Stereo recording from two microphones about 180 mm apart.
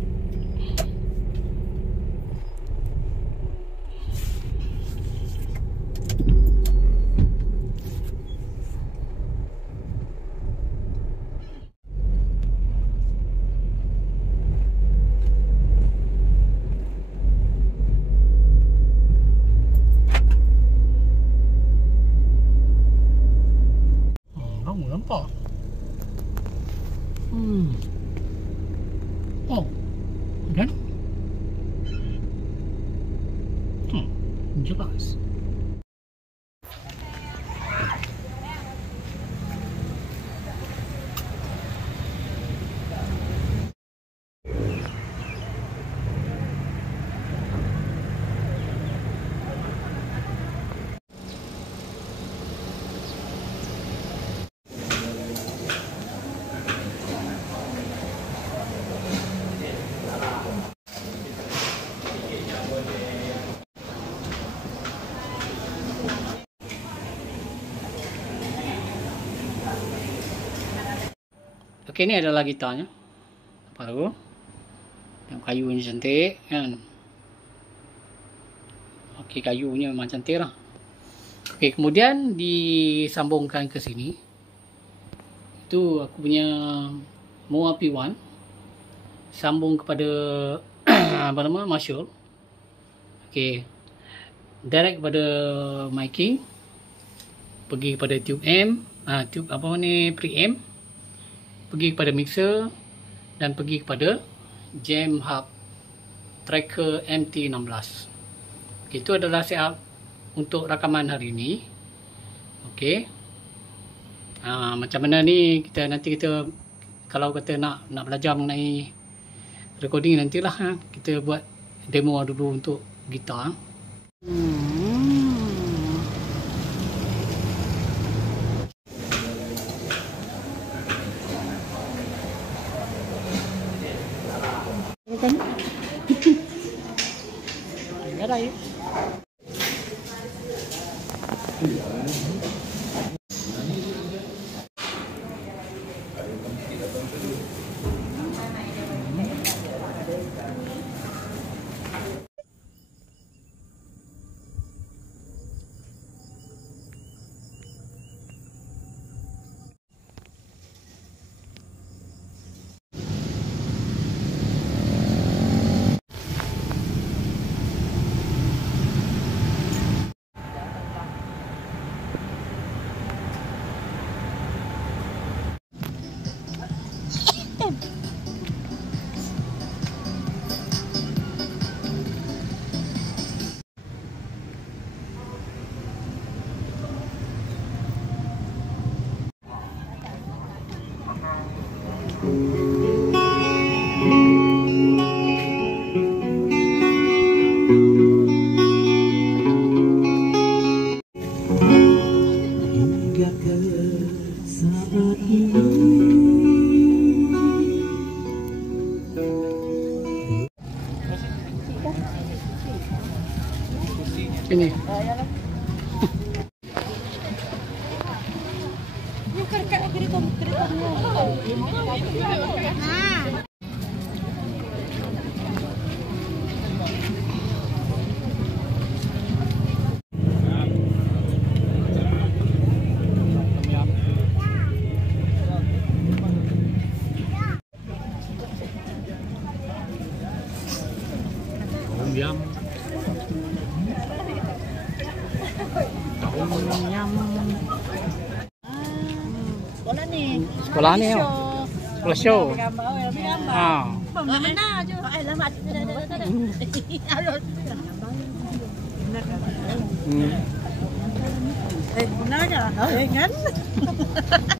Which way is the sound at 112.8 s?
Centre (ahead or behind).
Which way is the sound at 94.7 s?
10° right (ahead or behind).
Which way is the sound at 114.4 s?
5° left (ahead or behind).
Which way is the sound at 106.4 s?
5° right (ahead or behind).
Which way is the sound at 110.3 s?
Centre (ahead or behind).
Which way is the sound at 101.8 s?
5° left (ahead or behind).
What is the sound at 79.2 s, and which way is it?
A man's voice, 5° left (ahead or behind).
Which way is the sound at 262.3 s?
10° left (ahead or behind).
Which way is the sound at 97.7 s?
Centre (ahead or behind).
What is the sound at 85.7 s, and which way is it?
Speech, 20° right (ahead or behind).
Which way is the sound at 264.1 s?
10° right (ahead or behind).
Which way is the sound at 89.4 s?
5° right (ahead or behind).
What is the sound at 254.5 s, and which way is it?
Speech, 5° right (ahead or behind).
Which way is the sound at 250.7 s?
5° left (ahead or behind).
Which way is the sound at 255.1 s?
20° right (ahead or behind).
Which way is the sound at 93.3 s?
5° right (ahead or behind).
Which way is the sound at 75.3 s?
5° left (ahead or behind).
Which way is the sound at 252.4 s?
30° right (ahead or behind).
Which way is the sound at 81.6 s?
10° left (ahead or behind).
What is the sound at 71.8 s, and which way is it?
A man's voice, centre (ahead or behind).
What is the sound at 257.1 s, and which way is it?
Speech, 15° right (ahead or behind).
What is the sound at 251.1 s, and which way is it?
Speech, 20° right (ahead or behind).